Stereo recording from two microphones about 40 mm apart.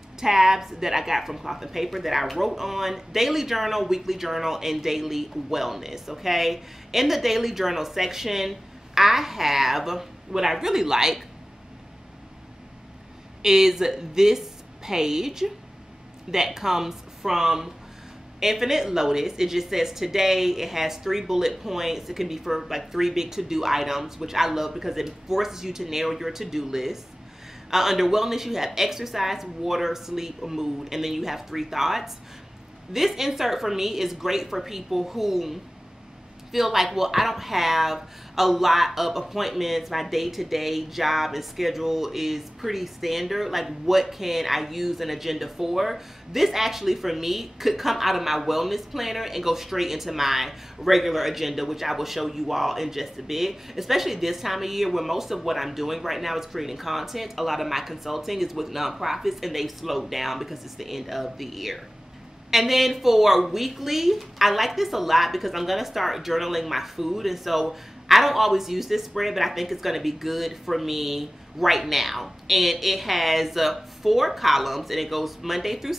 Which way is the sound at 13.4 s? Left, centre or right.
Centre.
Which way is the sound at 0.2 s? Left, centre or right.
Centre.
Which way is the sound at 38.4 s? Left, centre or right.
Centre.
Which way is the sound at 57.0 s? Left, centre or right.
Centre.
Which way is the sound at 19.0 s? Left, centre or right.
Centre.